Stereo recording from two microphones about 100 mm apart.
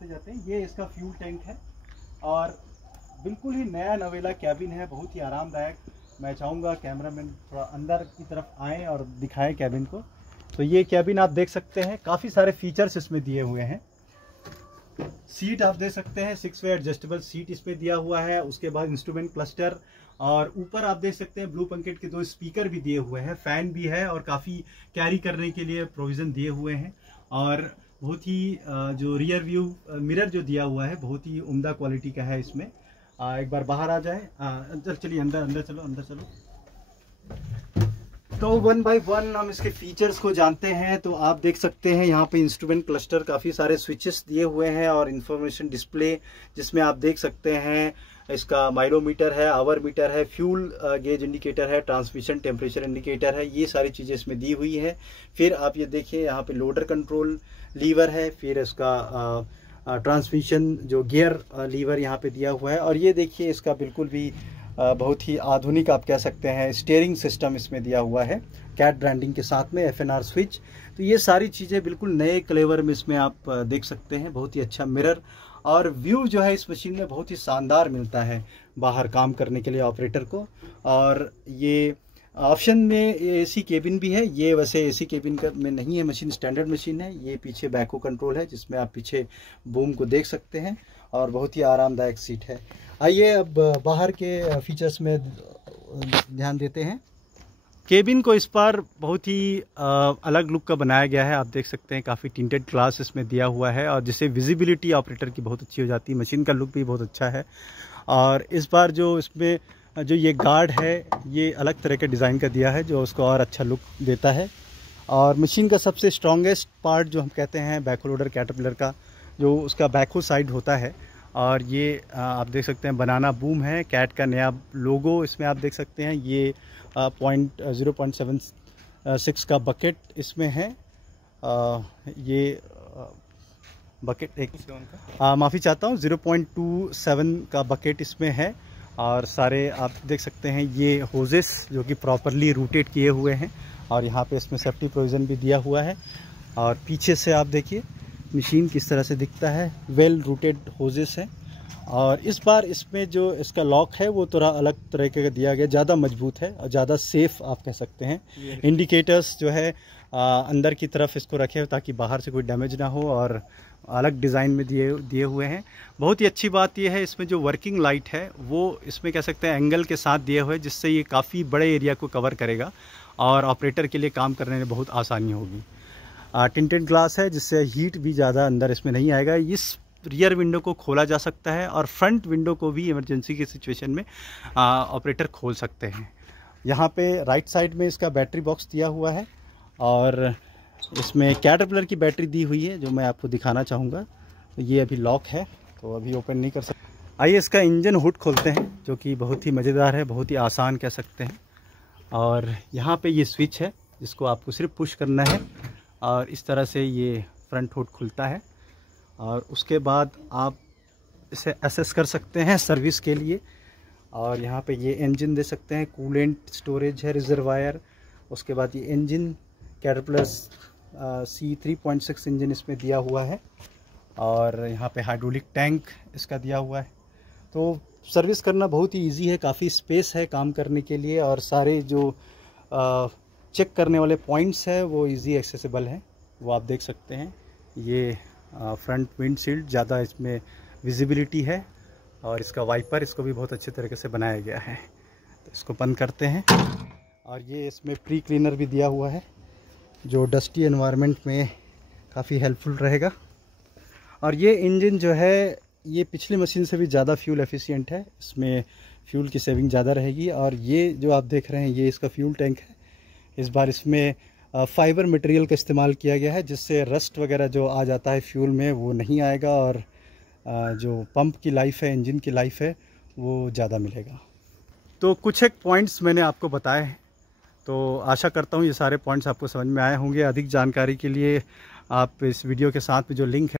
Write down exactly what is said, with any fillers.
जाते हैं। ये इसका फ्यूल टैंक है और बिल्कुल ही नया नवेला कैबिन है, बहुत ही आरामदायक। मैं चाहूँगा कैमरामैन थोड़ा अंदर की तरफ आएँ और दिखाएं कैबिन को। तो ये कैबिन आप देख सकते हैं, काफ़ी सारे फीचर्स इसमें दिए हुए हैं। सीट आप देख सकते हैं, सिक्स वे एडजस्टेबल सीट इस पर दिया हुआ है। उसके बाद इंस्ट्रूमेंट क्लस्टर और ऊपर आप देख सकते हैं ब्लू पंकेट के दो स्पीकर भी दिए हुए हैं, फैन भी है और काफ़ी कैरी करने के लिए प्रोविज़न दिए हुए हैं। और बहुत ही जो रियर व्यू मिरर जो दिया हुआ है बहुत ही उम्दा क्वालिटी का है इसमें। एक बार बाहर आ जाए, चल चलिए अंदर अंदर चलो अंदर चलो। तो वन बाय वन हम इसके फीचर्स को जानते हैं। तो आप देख सकते हैं यहाँ पे इंस्ट्रूमेंट क्लस्टर, काफ़ी सारे स्विचेस दिए हुए हैं और इंफॉर्मेशन डिस्प्ले जिसमें आप देख सकते हैं इसका माइलोमीटर है, आवर मीटर है, फ्यूल गेज इंडिकेटर है, ट्रांसमिशन टेम्परेचर इंडिकेटर है, ये सारी चीज़ें इसमें दी हुई है। फिर आप ये देखिए यहाँ पे लोडर कंट्रोल लीवर है, फिर इसका ट्रांसमिशन जो गियर लीवर यहाँ पे दिया हुआ है। और ये देखिए इसका बिल्कुल भी बहुत ही आधुनिक आप कह सकते हैं स्टीयरिंग सिस्टम इसमें दिया हुआ है, कैट ब्रांडिंग के साथ में, एफ एन आर स्विच। तो ये सारी चीज़ें बिल्कुल नए क्लेवर में इसमें आप देख सकते हैं। बहुत ही अच्छा मिरर और व्यू जो है इस मशीन में बहुत ही शानदार मिलता है बाहर काम करने के लिए ऑपरेटर को। और ये ऑप्शन में एसी केबिन भी है, ये वैसे एसी केबिन का में नहीं है, मशीन स्टैंडर्ड मशीन है। ये पीछे बैको कंट्रोल है जिसमें आप पीछे बूम को देख सकते हैं और बहुत ही आरामदायक सीट है। आइए अब बाहर के फीचर्स में ध्यान देते हैं। केबिन को इस पर बहुत ही अलग लुक का बनाया गया है। आप देख सकते हैं काफ़ी टिंटेड ग्लास इसमें दिया हुआ है और जिससे विजिबिलिटी ऑपरेटर की बहुत अच्छी हो जाती है। मशीन का लुक भी बहुत अच्छा है। और इस बार जो इसमें जो ये गार्ड है ये अलग तरह के डिज़ाइन का दिया है जो उसको और अच्छा लुक देता है। और मशीन का सबसे स्ट्रॉन्गेस्ट पार्ट जो हम कहते हैं बैको लोडर कैटरपिलर का, जो उसका बैको साइड होता है। और ये आप देख सकते हैं बनाना बूम है, कैट का नया लोगो इसमें आप देख सकते हैं। ये point zero point seven six का बकेट इसमें है। आ, ये बकेट एक माफ़ी चाहता हूँ ज़ीरो पॉइंट टू सेवन का बकेट इसमें है। और सारे आप देख सकते हैं ये होजेस जो कि प्रॉपरली रूटेड किए हुए हैं और यहाँ पे इसमें सेफ्टी प्रोविज़न भी दिया हुआ है। और पीछे से आप देखिए मशीन किस तरह से दिखता है, वेल रूटेड होजेस है। और इस बार इसमें जो इसका लॉक है वो थोड़ा अलग तरीके का दिया गया, ज़्यादा मजबूत है और ज़्यादा सेफ़ आप कह सकते हैं। इंडिकेटर्स जो है आ, अंदर की तरफ इसको रखे ताकि बाहर से कोई डैमेज ना हो और अलग डिज़ाइन में दिए दिए हुए हैं। बहुत ही अच्छी बात यह है इसमें जो वर्किंग लाइट है वो इसमें कह सकते हैं एंगल के साथ दिए हुए, जिससे ये काफ़ी बड़े एरिया को कवर करेगा और ऑपरेटर के लिए काम करने में बहुत आसानी होगी। टिंटेड ग्लास है जिससे हीट भी ज़्यादा अंदर इसमें नहीं आएगा। इस रियर विंडो को खोला जा सकता है और फ्रंट विंडो को भी इमरजेंसी की सिचुएशन में ऑपरेटर खोल सकते हैं। यहाँ पे राइट साइड में इसका बैटरी बॉक्स दिया हुआ है और इसमें कैटरपिलर की बैटरी दी हुई है जो मैं आपको दिखाना चाहूँगा। तो ये अभी लॉक है तो अभी ओपन नहीं कर सकते। आइए इसका इंजन हुड खोलते हैं जो कि बहुत ही मज़ेदार है, बहुत ही आसान कह सकते हैं। और यहाँ पे ये स्विच है जिसको आपको सिर्फ पुश करना है और इस तरह से ये फ्रंट हुड खुलता है। और उसके बाद आप इसे एसेस कर सकते हैं सर्विस के लिए। और यहाँ पे ये इंजन दे सकते हैं, कूलेंट स्टोरेज है, रिजर्वायर। उसके बाद ये इंजन कैटरपिलर सी थ्री पॉइंट सिक्स इंजन इसमें दिया हुआ है। और यहाँ पे हाइड्रोलिक टैंक इसका दिया हुआ है। तो सर्विस करना बहुत ही इजी है, काफ़ी स्पेस है काम करने के लिए और सारे जो आ, चेक करने वाले पॉइंट्स है वो इजी एक्सेसिबल हैं, वो आप देख सकते हैं। ये फ्रंट विंडशील्ड ज़्यादा इसमें विजिबिलिटी है और इसका वाइपर इसको भी बहुत अच्छे तरीके से बनाया गया है। तो इसको बंद करते हैं। और ये इसमें प्री क्लीनर भी दिया हुआ है जो डस्टी एनवायरनमेंट में काफ़ी हेल्पफुल रहेगा। और ये इंजन जो है ये पिछली मशीन से भी ज़्यादा फ्यूल एफिशिएंट है, इसमें फ्यूल की सेविंग ज़्यादा रहेगी। और ये जो आप देख रहे हैं ये इसका फ्यूल टैंक है। इस बार इसमें फाइबर मटेरियल का इस्तेमाल किया गया है जिससे रस्ट वगैरह जो आ जाता है फ्यूल में वो नहीं आएगा और जो पंप की लाइफ है, इंजन की लाइफ है वो ज़्यादा मिलेगा। तो कुछ एक पॉइंट्स मैंने आपको बताए हैं, तो आशा करता हूँ ये सारे पॉइंट्स आपको समझ में आए होंगे। अधिक जानकारी के लिए आप इस वीडियो के साथ में जो लिंक है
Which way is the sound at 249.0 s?
55° left (ahead or behind).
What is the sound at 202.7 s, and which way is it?
Speech, 10° right (ahead or behind).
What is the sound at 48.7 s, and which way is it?
Speech, 65° left (ahead or behind).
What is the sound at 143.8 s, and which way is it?
Speech, 40° left (ahead or behind).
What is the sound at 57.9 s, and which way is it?
Speech, 40° left (ahead or behind).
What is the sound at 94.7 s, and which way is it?
Speech, 70° left (ahead or behind).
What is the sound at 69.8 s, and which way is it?
Speech, 35° left (ahead or behind).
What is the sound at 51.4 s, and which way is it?
Speech, 90° left.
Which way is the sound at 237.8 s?
25° left (ahead or behind).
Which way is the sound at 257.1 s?
35° left (ahead or behind).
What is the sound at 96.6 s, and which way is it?
Speech, 15° left (ahead or behind).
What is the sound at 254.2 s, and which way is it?
Speech, 20° left (ahead or behind).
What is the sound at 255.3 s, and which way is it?
Speech, 40° left (ahead or behind).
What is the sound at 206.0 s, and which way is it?
Speech, 10° right (ahead or behind).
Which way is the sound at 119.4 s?
45° left (ahead or behind).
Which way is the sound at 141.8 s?
35° left (ahead or behind).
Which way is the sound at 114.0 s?
55° left (ahead or behind).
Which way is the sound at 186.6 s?
30° left (ahead or behind).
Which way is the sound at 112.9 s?
40° left (ahead or behind).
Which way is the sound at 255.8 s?
55° left (ahead or behind).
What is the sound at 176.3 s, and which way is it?
Speech, 40° left (ahead or behind).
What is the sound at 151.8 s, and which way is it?
Speech, 50° left (ahead or behind).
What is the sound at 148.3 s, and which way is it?
Speech, 20° left (ahead or behind).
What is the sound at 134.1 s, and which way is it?
Speech, 20° left (ahead or behind).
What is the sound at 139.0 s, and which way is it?
Speech, 30° left (ahead or behind).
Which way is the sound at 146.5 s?
35° left (ahead or behind).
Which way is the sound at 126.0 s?
45° left (ahead or behind).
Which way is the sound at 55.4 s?
50° left (ahead or behind).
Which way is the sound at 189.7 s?
80° left.